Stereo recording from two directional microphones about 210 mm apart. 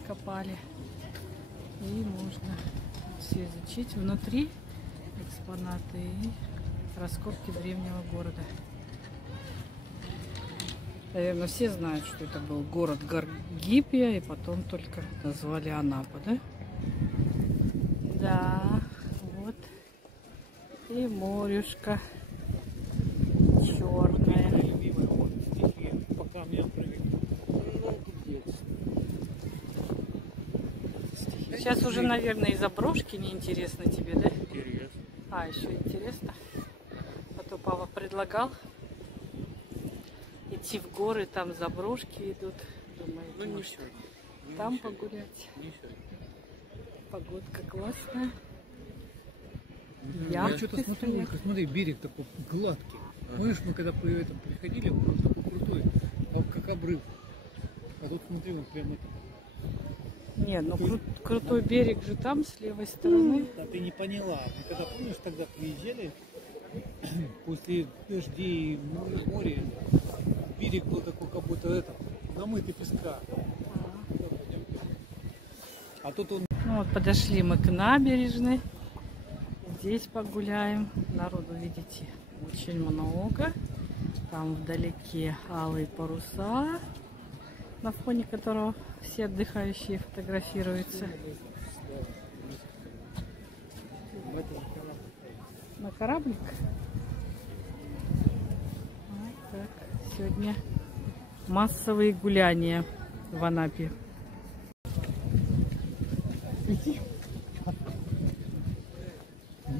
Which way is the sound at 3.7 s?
Centre (ahead or behind).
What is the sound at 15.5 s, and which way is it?
Speech, 5° left (ahead or behind).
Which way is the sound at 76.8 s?
Centre (ahead or behind).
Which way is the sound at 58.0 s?
40° right (ahead or behind).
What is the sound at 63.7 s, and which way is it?
Speech, 35° right (ahead or behind).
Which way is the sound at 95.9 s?
15° left (ahead or behind).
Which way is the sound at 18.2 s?
5° left (ahead or behind).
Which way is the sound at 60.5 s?
10° left (ahead or behind).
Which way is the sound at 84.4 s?
5° left (ahead or behind).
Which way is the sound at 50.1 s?
60° right (ahead or behind).